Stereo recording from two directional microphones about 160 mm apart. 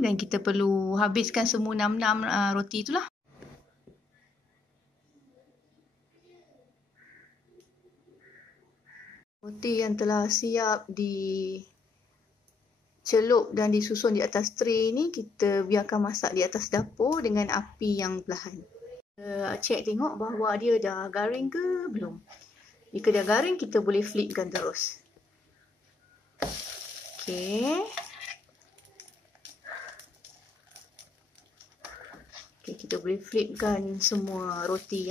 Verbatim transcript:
Dan kita perlu habiskan semua enam-enam uh, roti itulah. Roti yang telah siap dicelup dan disusun di atas tray ni, kita biarkan masak di atas dapur dengan api yang perlahan. Uh, cek tengok bahawa dia dah garing ke belum. Jika dah garing, kita boleh flipkan terus. Okey. Okay, kita boleh flipkan semua roti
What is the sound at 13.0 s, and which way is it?
A woman's voice, 20° left (ahead or behind).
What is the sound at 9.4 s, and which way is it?
A woman's voice, 25° left (ahead or behind).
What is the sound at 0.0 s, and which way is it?
Speech, 5° right (ahead or behind).